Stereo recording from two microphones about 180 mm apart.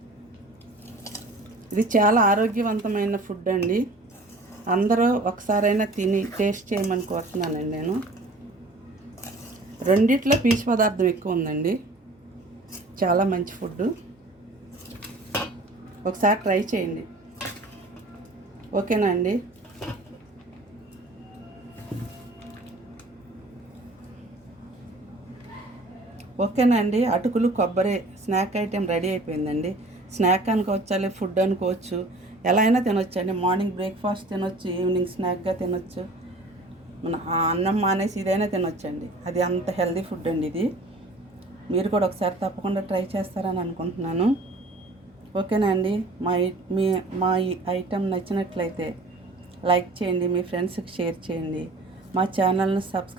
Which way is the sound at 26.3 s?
40° right (ahead or behind).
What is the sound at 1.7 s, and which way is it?
Speech, 50° right (ahead or behind).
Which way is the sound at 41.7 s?
35° right (ahead or behind).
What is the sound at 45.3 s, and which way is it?
A woman's voice, 30° right (ahead or behind).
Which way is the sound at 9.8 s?
45° right (ahead or behind).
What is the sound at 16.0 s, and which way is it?
Speech, 50° right (ahead or behind).